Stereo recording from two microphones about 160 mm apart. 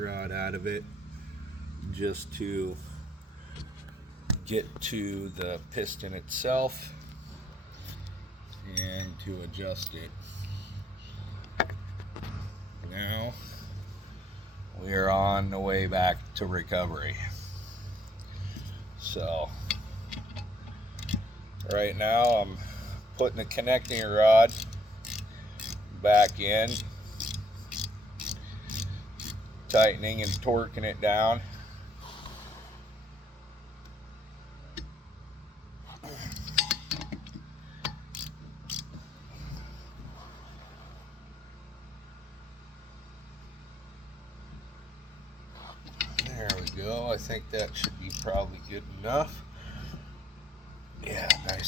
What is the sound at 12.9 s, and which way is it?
Speech, 90° right.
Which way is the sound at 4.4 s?
50° right (ahead or behind).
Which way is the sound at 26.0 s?
55° right (ahead or behind).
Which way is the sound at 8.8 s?
80° right.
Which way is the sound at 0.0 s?
80° right.